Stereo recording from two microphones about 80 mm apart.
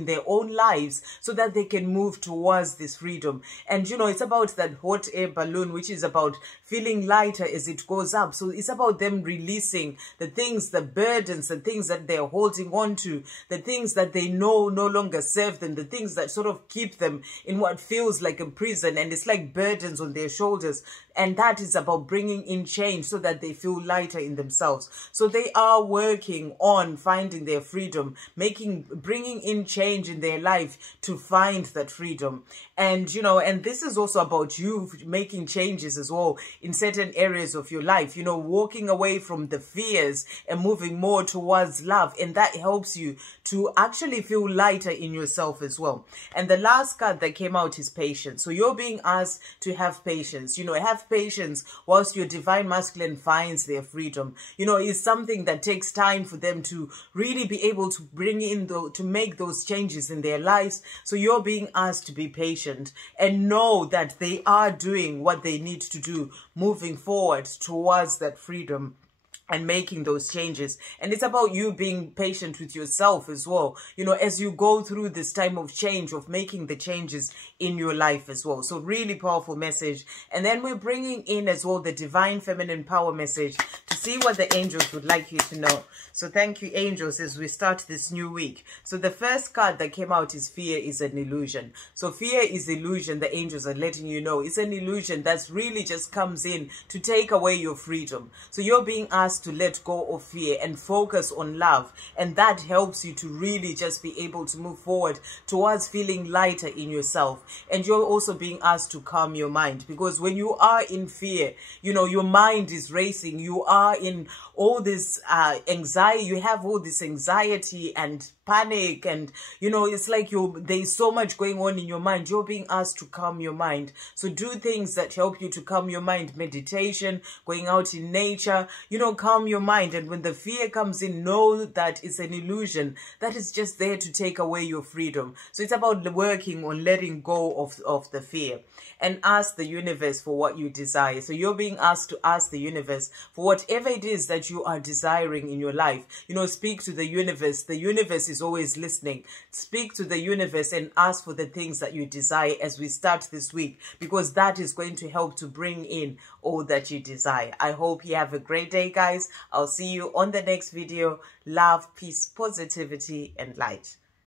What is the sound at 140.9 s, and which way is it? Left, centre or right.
Speech, right.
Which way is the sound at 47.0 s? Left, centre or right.
Right.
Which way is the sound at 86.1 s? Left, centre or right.
Centre.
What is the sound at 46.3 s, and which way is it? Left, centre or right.
Speech, right.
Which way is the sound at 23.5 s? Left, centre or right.
Right.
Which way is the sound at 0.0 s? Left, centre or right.
Right.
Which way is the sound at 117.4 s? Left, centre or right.
Right.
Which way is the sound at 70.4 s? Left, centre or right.
Right.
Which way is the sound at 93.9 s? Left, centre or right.
Right.